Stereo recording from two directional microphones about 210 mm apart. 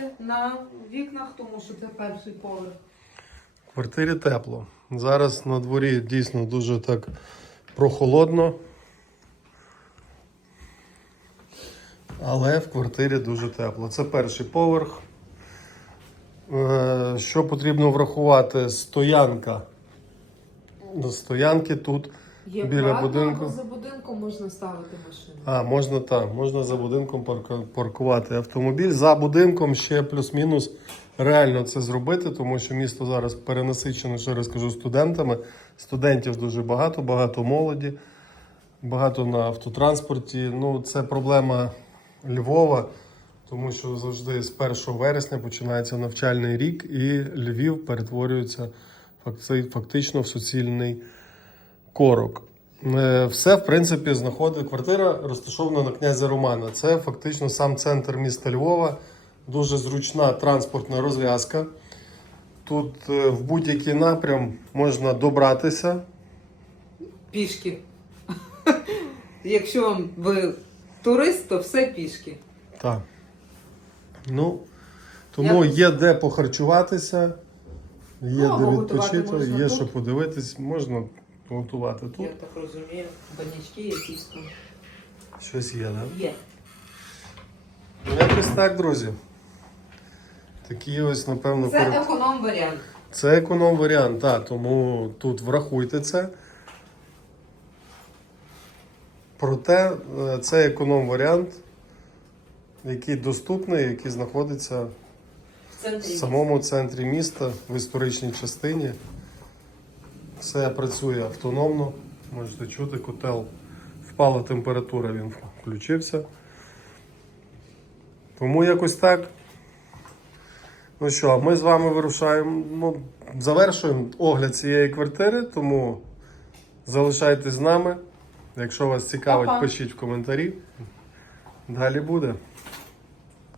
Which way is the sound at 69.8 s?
Centre (ahead or behind).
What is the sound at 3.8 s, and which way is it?
Speech, 10° left (ahead or behind).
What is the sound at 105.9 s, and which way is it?
Speech, 15° left (ahead or behind).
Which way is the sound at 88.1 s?
10° left (ahead or behind).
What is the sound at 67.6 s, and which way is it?
Speech, 5° left (ahead or behind).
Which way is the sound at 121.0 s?
15° left (ahead or behind).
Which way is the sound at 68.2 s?
Centre (ahead or behind).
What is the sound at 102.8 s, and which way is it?
Speech, 15° left (ahead or behind).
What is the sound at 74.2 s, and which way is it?
Speech, centre (ahead or behind).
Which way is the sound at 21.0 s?
20° left (ahead or behind).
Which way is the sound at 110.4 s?
15° left (ahead or behind).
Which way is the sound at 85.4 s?
15° left (ahead or behind).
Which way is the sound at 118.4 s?
10° left (ahead or behind).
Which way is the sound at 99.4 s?
15° left (ahead or behind).